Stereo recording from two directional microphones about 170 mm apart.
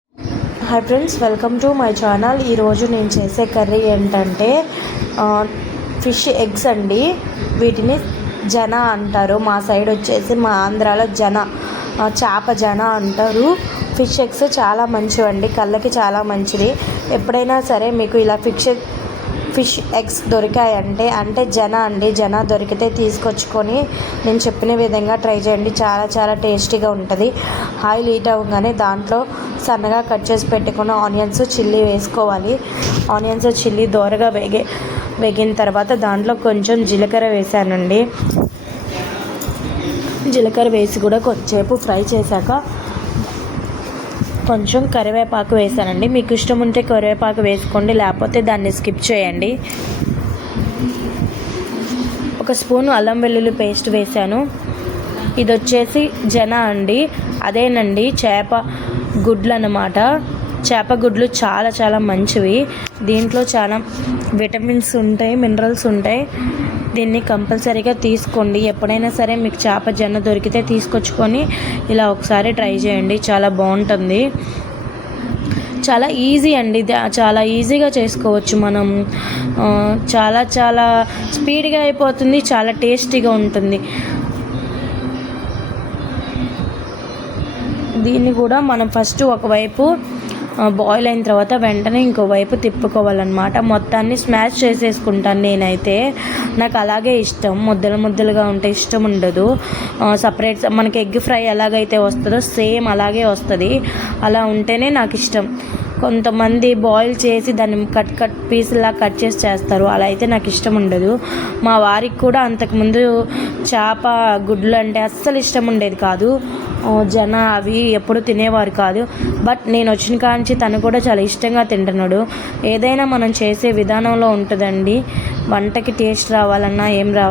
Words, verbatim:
Hi friends, welcome to my channel. ఈరోజు నేను చేసే కర్రీ ఏంటంటే ఫిష్ ఎగ్స్ అండి. వీటిని జన అంటారు, మా సైడ్ వచ్చేసి మా ఆంధ్రాలో జన చేప జన అంటారు. ఫిష్ ఎగ్స్ చాలా మంచివండి, కళ్ళకి చాలా మంచిది. ఎప్పుడైనా సరే మీకు ఇలా ఫిష్ ఫిష్ ఎగ్స్ దొరికాయంటే అంటే జన అండి జన దొరికితే తీసుకొచ్చుకొని నేను చెప్పిన విధంగా ట్రై చేయండి. చాలా చాలా టేస్టీగా ఉంటుంది. ఆయిల్ హీట్ అవ్వగానే దాంట్లో సన్నగా కట్ చేసి పెట్టుకున్న ఆనియన్స్ చిల్లీ వేసుకోవాలి. ఆనియన్స్ చిల్లీ దోరగా వేగే వేగిన తర్వాత దాంట్లో కొంచెం జీలకర్ర వేసానండి. జీలకర్ర వేసి కూడా కొంచెంసేపు ఫ్రై చేశాక కొంచెం కరివేపాకు వేసానండి. మీకు ఇష్టం ఉంటే కరివేపాకు వేసుకోండి, లేకపోతే దాన్ని స్కిప్ చేయండి. ఒక స్పూన్ అల్లం వెల్లుల్లి పేస్ట్ వేసాను. ఇది వచ్చేసి జన అండి, అదేనండి చేప గుడ్లు అన్నమాట. చేప గుడ్లు చాలా చాలా మంచివి. దీంట్లో చాలా విటమిన్స్ ఉంటాయి, మినరల్స్ ఉంటాయి. దీన్ని కంపల్సరీగా తీసుకోండి. ఎప్పుడైనా సరే మీకు చేప జన దొరికితే తీసుకొచ్చుకొని ఇలా ఒకసారి ట్రై చేయండి, చాలా బాగుంటుంది. చాలా ఈజీ అండి, చాలా ఈజీగా చేసుకోవచ్చు మనం. చాలా చాలా స్పీడ్గా అయిపోతుంది, చాలా టేస్టీగా ఉంటుంది. దీన్ని కూడా మనం ఫస్ట్ ఒకవైపు బాయిల్ అయిన తర్వాత వెంటనే ఇంకోవైపు తిప్పుకోవాలన్నమాట. మొత్తాన్ని స్మాష్ చేసేసుకుంటాను నేనైతే. నాకు అలాగే ఇష్టం, ముద్దలు ముద్దలుగా ఉంటే ఇష్టం ఉండదు. సపరేట్ మనకి ఎగ్ ఫ్రై ఎలాగైతే వస్తుందో సేమ్ అలాగే వస్తుంది. అలా ఉంటేనే నాకు ఇష్టం. కొంతమంది బాయిల్ చేసి దాన్ని కట్ కట్ పీసులా కట్ చేసి చేస్తారు, అలా అయితే నాకు ఇష్టం ఉండదు. మా వారికి కూడా అంతకుముందు చేప గుడ్లు అంటే అస్సలు ఇష్టం ఉండేది కాదు. జన అవి ఎప్పుడు తినేవారు కాదు. బట్ నేను వచ్చిన కాంచి తను కూడా చాలా ఇష్టంగా తింటున్నాడు. ఏదైనా మనం చేసే విధానంలో ఉంటుందండి. వంటకి టేస్ట్ రావాలన్నా ఏం రావాలి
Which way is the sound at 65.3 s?
20° left (ahead or behind).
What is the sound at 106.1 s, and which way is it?
A woman's voice, 10° left (ahead or behind).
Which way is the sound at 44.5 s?
10° left (ahead or behind).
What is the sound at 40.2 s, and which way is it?
A woman's voice, 5° left (ahead or behind).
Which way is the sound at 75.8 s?
5° left (ahead or behind).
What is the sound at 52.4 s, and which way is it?
A woman's voice, 10° left (ahead or behind).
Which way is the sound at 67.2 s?
15° left (ahead or behind).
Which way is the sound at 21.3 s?
15° left (ahead or behind).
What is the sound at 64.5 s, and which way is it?
A woman's voice, 35° left (ahead or behind).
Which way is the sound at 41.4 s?
20° left (ahead or behind).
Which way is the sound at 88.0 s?
20° left (ahead or behind).